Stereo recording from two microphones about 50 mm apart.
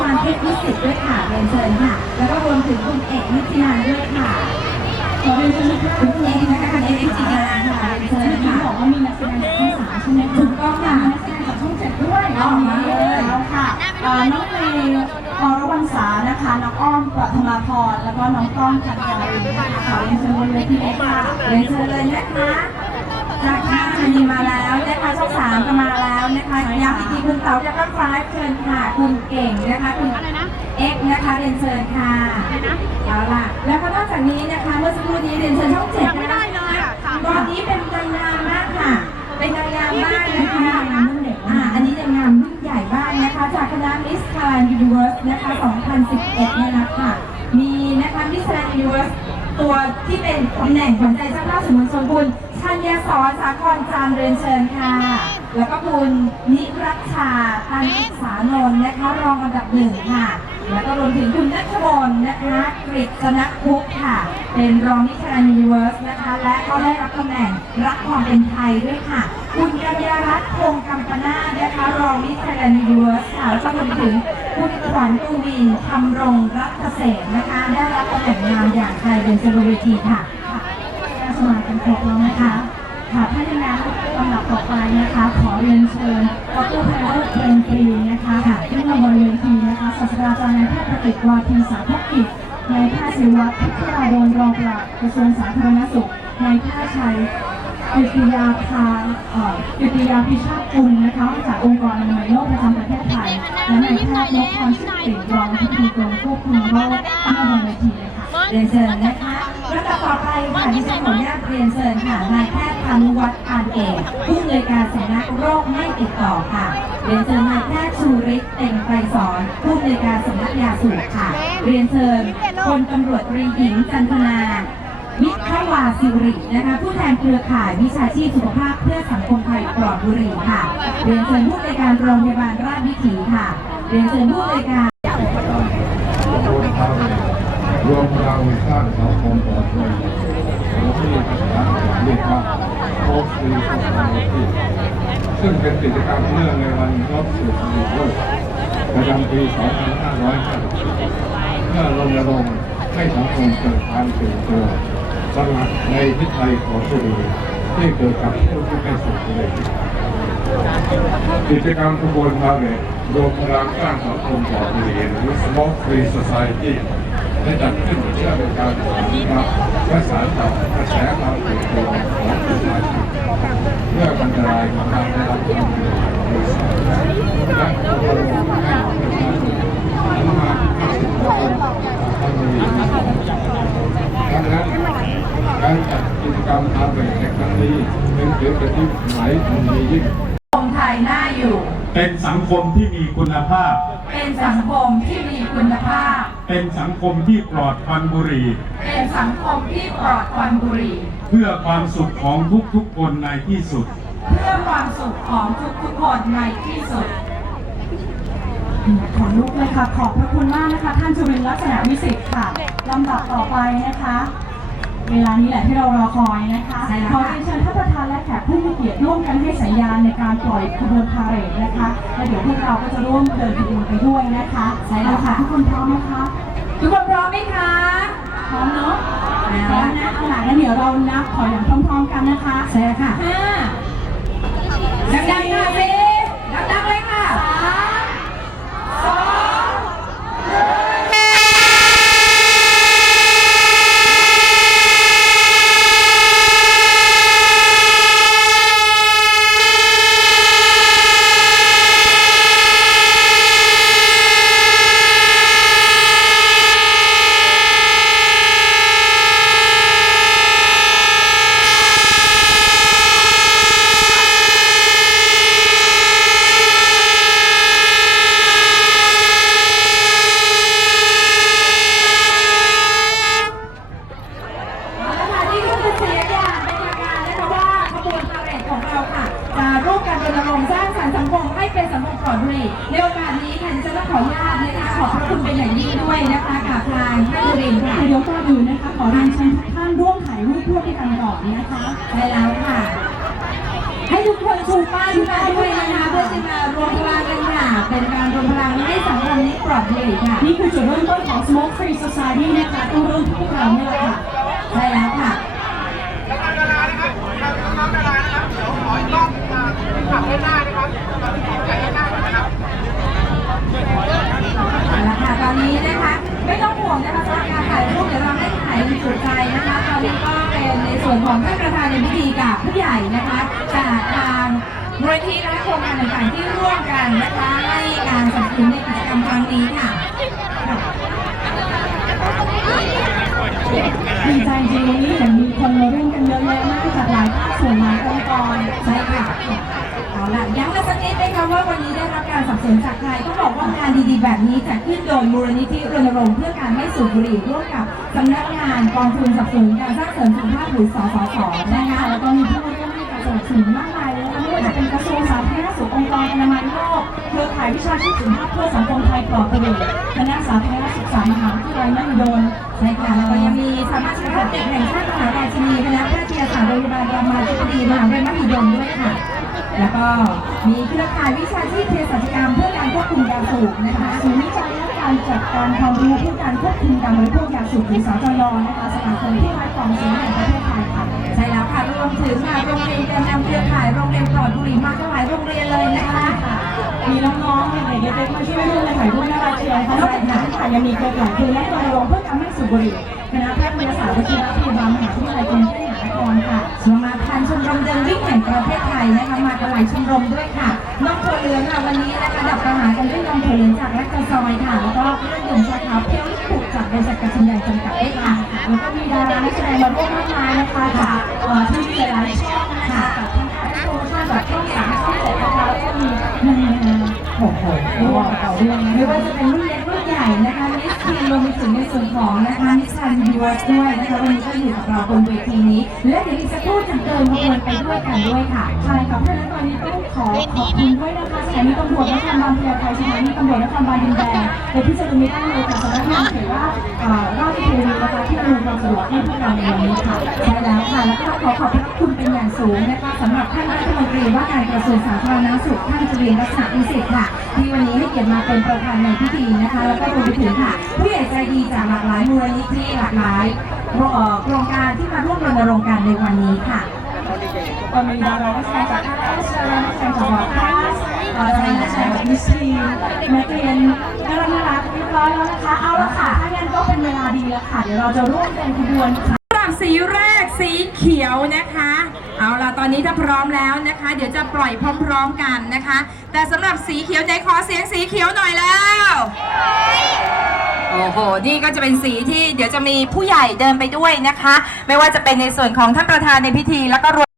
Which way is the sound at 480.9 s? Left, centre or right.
Centre.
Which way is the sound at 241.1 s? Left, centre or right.
Centre.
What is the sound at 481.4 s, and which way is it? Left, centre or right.
A woman's voice, left.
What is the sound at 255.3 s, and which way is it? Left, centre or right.
Vehicle, centre.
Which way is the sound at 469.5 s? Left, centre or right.
Right.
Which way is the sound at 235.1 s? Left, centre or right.
Left.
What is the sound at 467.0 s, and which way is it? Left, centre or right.
Speech, centre.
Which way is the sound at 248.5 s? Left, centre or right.
Centre.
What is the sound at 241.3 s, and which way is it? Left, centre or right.
Vehicle, centre.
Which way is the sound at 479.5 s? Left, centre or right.
Right.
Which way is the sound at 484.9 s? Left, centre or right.
Left.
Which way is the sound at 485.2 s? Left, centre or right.
Left.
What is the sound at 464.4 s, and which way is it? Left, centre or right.
Chatter, left.